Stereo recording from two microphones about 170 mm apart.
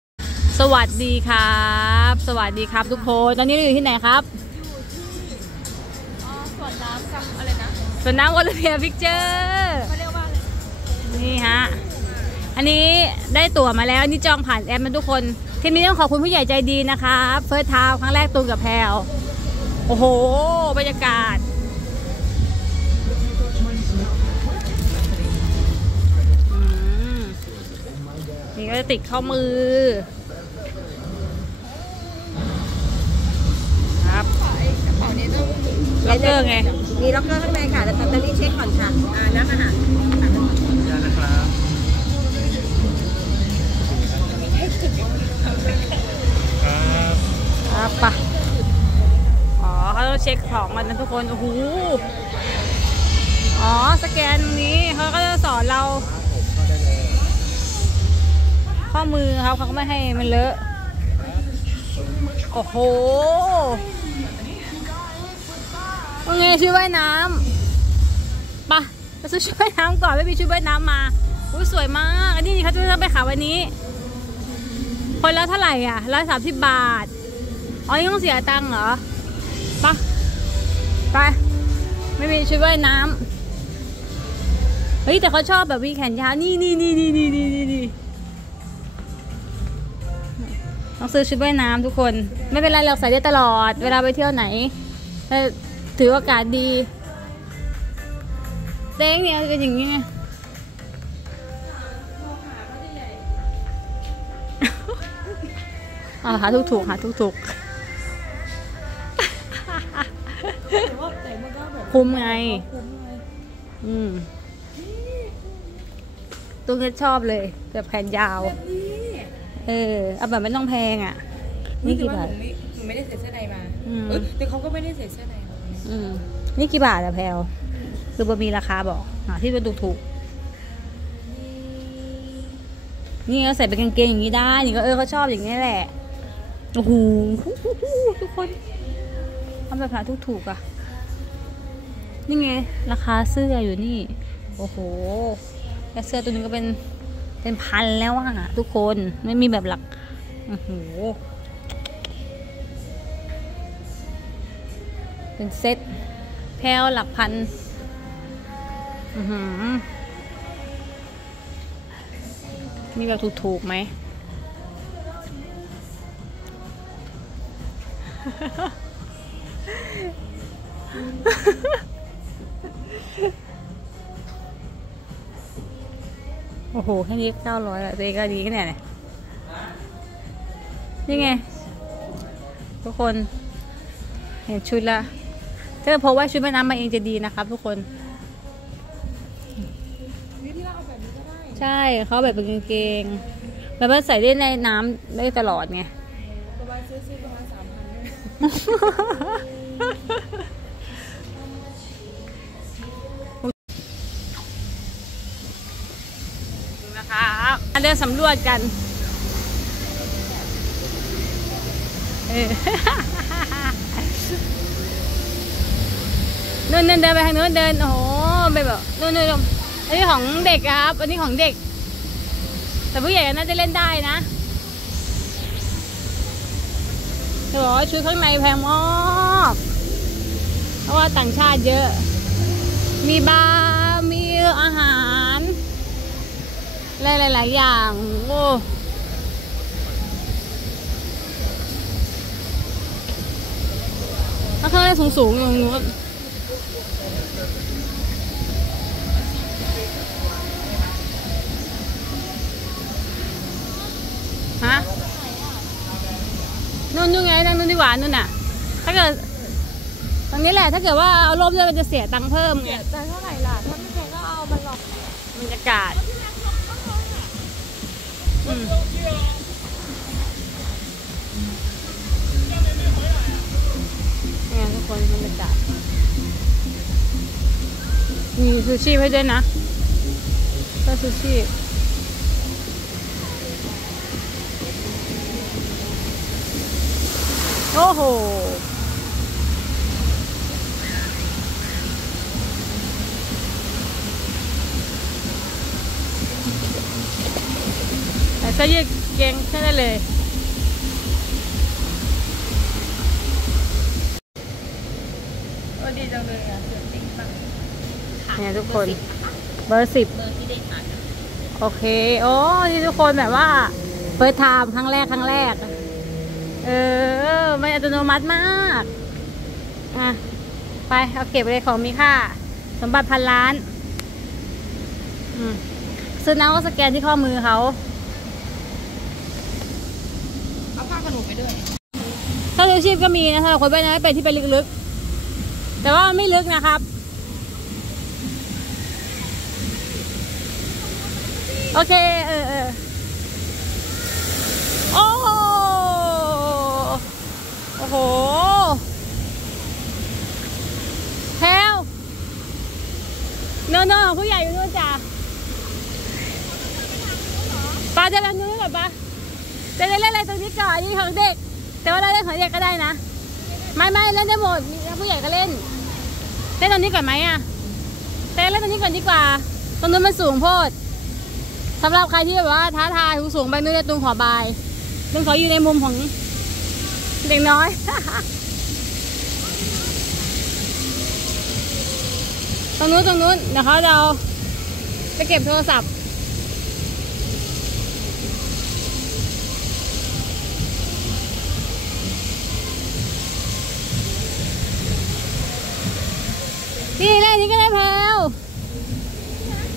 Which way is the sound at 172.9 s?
40° right (ahead or behind).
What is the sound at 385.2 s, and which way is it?
Speech, 60° right (ahead or behind).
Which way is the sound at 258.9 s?
10° right (ahead or behind).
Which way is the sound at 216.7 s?
10° right (ahead or behind).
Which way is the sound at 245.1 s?
45° right (ahead or behind).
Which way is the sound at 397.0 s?
50° right (ahead or behind).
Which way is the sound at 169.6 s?
15° right (ahead or behind).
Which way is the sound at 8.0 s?
Centre (ahead or behind).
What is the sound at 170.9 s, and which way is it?
Speech, 10° right (ahead or behind).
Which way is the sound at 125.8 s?
30° right (ahead or behind).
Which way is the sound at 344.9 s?
35° right (ahead or behind).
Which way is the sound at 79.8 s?
40° right (ahead or behind).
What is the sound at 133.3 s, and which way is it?
Speech, 30° right (ahead or behind).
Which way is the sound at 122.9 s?
70° right (ahead or behind).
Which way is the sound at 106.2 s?
25° right (ahead or behind).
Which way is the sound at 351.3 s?
20° right (ahead or behind).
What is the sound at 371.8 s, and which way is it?
Speech, 25° right (ahead or behind).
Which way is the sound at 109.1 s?
5° left (ahead or behind).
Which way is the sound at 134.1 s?
35° right (ahead or behind).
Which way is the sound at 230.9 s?
40° right (ahead or behind).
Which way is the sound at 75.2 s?
Centre (ahead or behind).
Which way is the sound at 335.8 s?
30° right (ahead or behind).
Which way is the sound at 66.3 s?
30° right (ahead or behind).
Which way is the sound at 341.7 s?
20° right (ahead or behind).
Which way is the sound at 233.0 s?
50° right (ahead or behind).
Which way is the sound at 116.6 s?
15° right (ahead or behind).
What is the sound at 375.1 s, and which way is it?
Speech, 35° right (ahead or behind).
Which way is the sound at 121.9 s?
30° right (ahead or behind).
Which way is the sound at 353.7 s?
15° left (ahead or behind).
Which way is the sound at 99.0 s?
35° right (ahead or behind).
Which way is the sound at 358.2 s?
25° left (ahead or behind).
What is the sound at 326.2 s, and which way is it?
Speech, 20° right (ahead or behind).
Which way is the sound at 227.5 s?
30° right (ahead or behind).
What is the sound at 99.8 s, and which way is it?
Speech, 30° right (ahead or behind).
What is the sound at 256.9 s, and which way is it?
Speech, 25° right (ahead or behind).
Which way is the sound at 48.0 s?
20° right (ahead or behind).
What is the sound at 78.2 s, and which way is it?
Speech, 15° left (ahead or behind).